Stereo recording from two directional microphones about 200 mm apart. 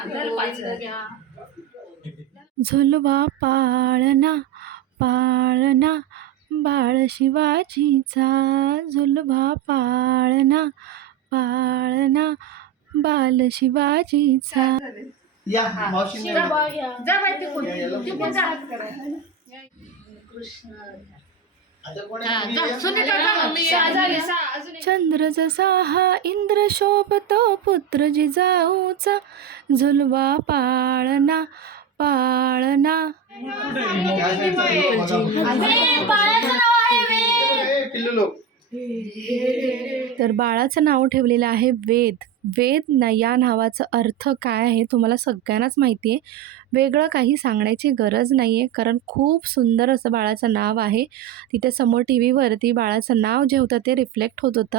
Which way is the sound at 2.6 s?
55° right (ahead or behind).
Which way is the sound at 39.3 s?
Centre (ahead or behind).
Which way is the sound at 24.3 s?
55° right (ahead or behind).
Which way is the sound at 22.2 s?
25° left (ahead or behind).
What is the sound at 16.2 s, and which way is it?
A woman's voice, 10° left (ahead or behind).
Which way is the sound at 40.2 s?
50° right (ahead or behind).